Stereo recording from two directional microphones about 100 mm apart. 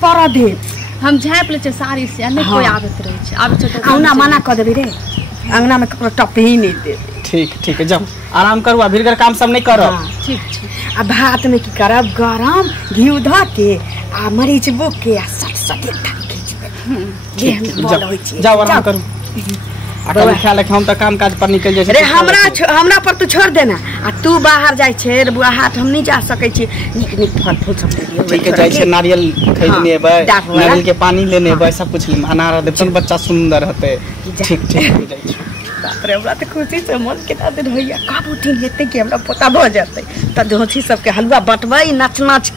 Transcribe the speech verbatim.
कर दे हम झाँप ले छै साड़ी से नहीं कोई आदत रहे छै आब छै अंगना मना कर देबे रे अंगना में कपड़ा टप ही नहीं दे ठीक ठीक है जाओ आराम करू भीड़गर काम सब नहीं करो ठीक ठीक आ भात में की करब गरम घी ध के आ मरीच बुक के आ सट सट खींचबे जाओ आराम करू अगर ख्याल रख हम त काम काज पर निकल जाय छै रे हमरा हमरा पर तू छोड़ देना आ तू बाहर जाय छै रे बुआ हाथ हम नहीं जा सकै छी निक निक फल फूल सब ले ठीक है जाय छै नारियल खरीदने एबै नारियल के पानी लेने एबै सब कुछ अनार दे तन बच्चा सुंदर हते ठीक ठीक हो जाय छै बाप रे हमरा त खुशी से मन केता दिन होइया कब उठिन जेते कि हमरा पता भ जातै त दोछी सब के हलवा बटबै नच नच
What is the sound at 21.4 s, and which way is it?
Speech, 5° left (ahead or behind).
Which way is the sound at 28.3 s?
5° left (ahead or behind).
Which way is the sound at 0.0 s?
10° left (ahead or behind).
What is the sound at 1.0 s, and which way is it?
Speech, 5° left (ahead or behind).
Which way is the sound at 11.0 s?
15° left (ahead or behind).